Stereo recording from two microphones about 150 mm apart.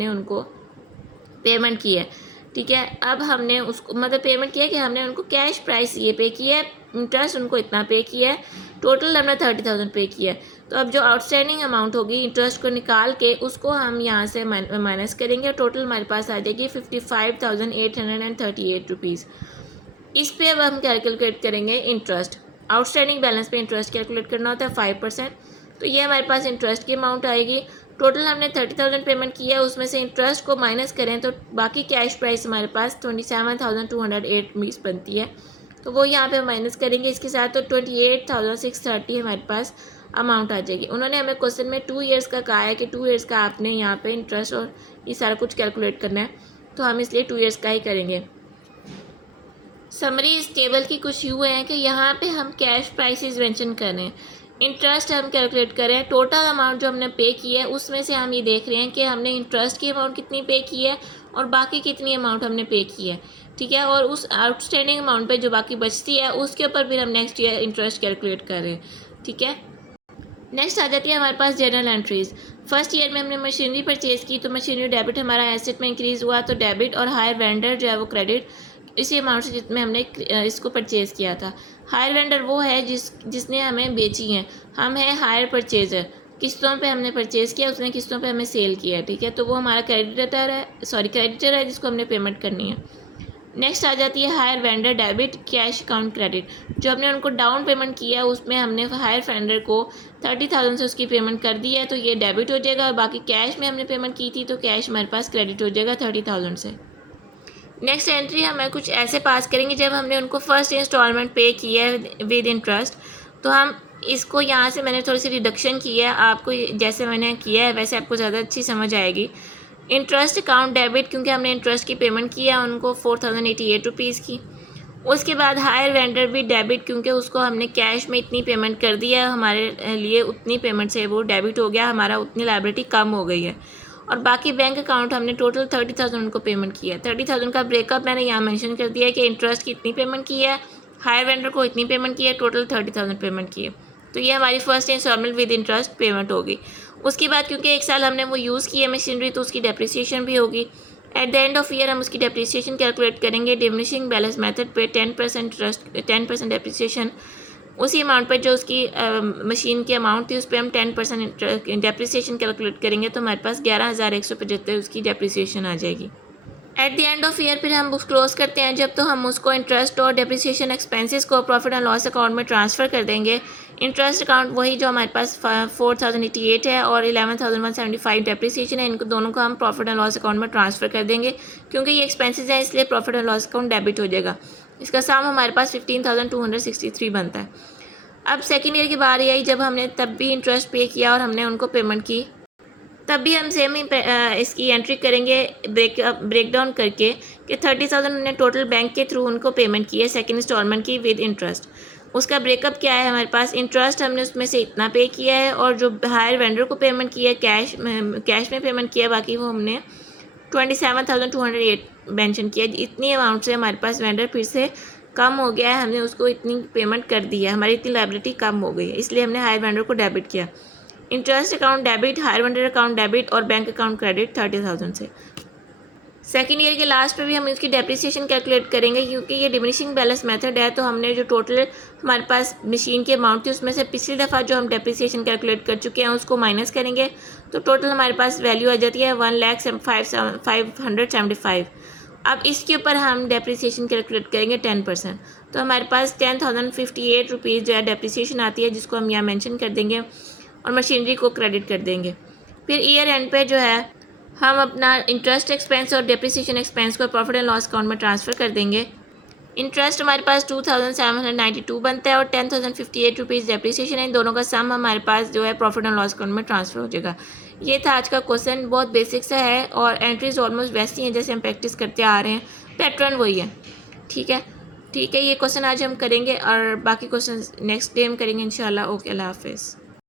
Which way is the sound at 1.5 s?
20° right (ahead or behind).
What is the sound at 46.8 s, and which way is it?
A woman's voice, 25° right (ahead or behind).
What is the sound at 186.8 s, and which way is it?
A woman's voice, 15° right (ahead or behind).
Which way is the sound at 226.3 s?
15° right (ahead or behind).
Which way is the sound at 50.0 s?
25° right (ahead or behind).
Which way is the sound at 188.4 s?
15° right (ahead or behind).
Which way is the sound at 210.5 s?
10° right (ahead or behind).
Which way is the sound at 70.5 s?
20° right (ahead or behind).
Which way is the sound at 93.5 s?
25° right (ahead or behind).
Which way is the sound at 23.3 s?
20° right (ahead or behind).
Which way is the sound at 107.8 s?
10° right (ahead or behind).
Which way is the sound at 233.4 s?
15° right (ahead or behind).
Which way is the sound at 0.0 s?
25° right (ahead or behind).